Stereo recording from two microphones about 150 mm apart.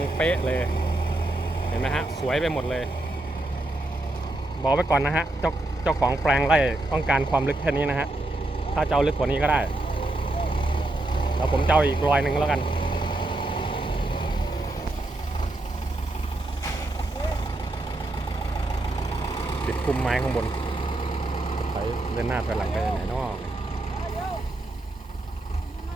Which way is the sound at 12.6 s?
35° left (ahead or behind).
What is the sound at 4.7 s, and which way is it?
Speech, 10° right (ahead or behind).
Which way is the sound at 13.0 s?
30° left (ahead or behind).